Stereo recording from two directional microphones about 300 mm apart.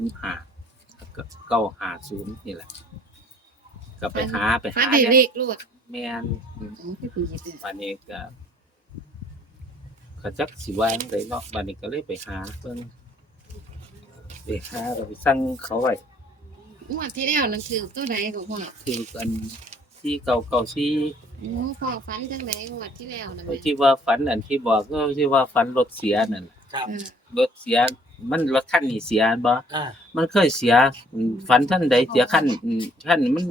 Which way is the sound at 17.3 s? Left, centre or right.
Right.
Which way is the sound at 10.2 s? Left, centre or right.
Centre.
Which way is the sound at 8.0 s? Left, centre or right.
Centre.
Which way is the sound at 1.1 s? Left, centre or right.
Centre.